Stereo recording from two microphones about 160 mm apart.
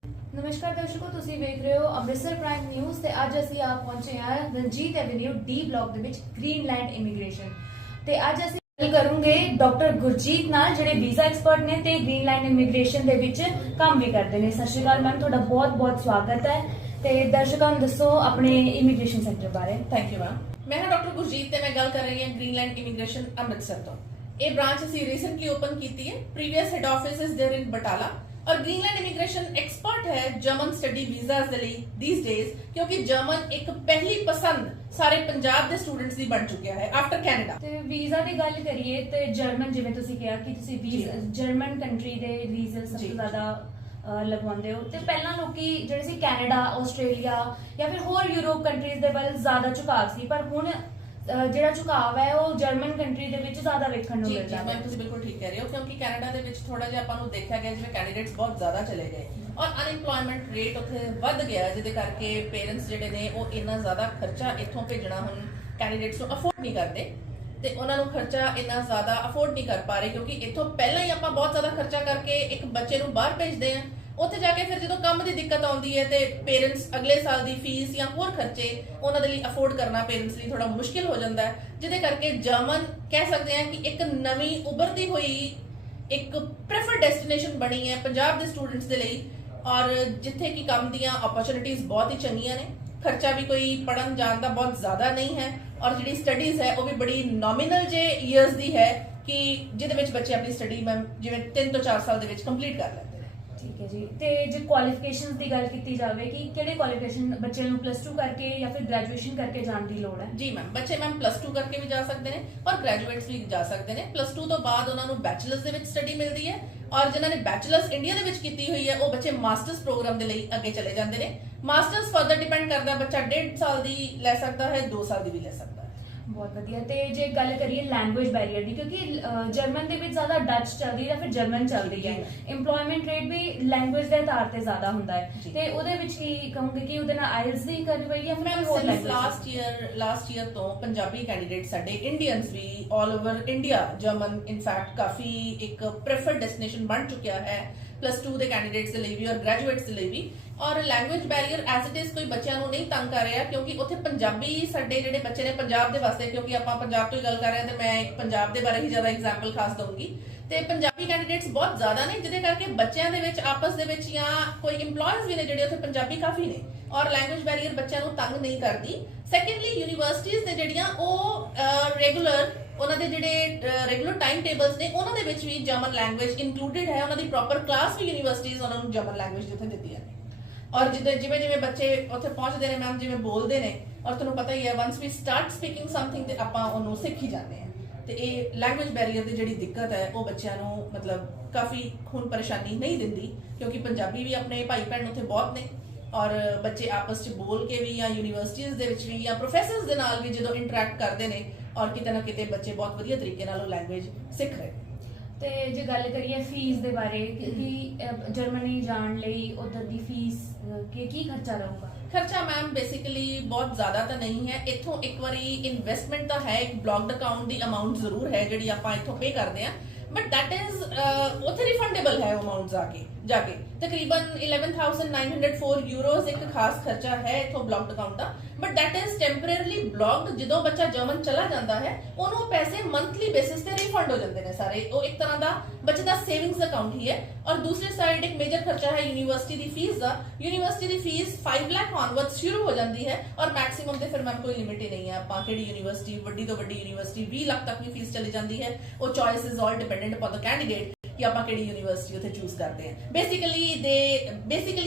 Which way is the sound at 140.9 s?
10° left (ahead or behind).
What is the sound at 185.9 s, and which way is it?
A woman's voice, 10° left (ahead or behind).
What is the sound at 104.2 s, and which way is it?
A woman's voice, 15° right (ahead or behind).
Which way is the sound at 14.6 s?
15° right (ahead or behind).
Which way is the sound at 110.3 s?
10° left (ahead or behind).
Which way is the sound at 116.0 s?
10° left (ahead or behind).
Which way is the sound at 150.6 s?
10° left (ahead or behind).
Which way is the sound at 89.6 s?
10° left (ahead or behind).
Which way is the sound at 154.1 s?
10° left (ahead or behind).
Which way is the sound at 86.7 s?
10° left (ahead or behind).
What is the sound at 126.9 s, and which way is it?
A woman's voice, 15° right (ahead or behind).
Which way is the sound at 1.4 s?
15° right (ahead or behind).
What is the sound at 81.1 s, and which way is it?
A woman's voice, 10° left (ahead or behind).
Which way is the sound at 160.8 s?
10° left (ahead or behind).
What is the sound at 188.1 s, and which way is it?
A woman's voice, 10° left (ahead or behind).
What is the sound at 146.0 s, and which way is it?
A woman's voice, 10° left (ahead or behind).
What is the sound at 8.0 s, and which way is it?
A woman's voice, 20° right (ahead or behind).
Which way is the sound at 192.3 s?
10° left (ahead or behind).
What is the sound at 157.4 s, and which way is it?
A woman's voice, 10° left (ahead or behind).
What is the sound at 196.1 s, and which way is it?
A woman's voice, 10° left (ahead or behind).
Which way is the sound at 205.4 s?
15° right (ahead or behind).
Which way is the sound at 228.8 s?
10° left (ahead or behind).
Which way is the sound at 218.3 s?
10° left (ahead or behind).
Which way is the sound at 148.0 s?
10° left (ahead or behind).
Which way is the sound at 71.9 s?
10° left (ahead or behind).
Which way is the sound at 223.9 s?
10° left (ahead or behind).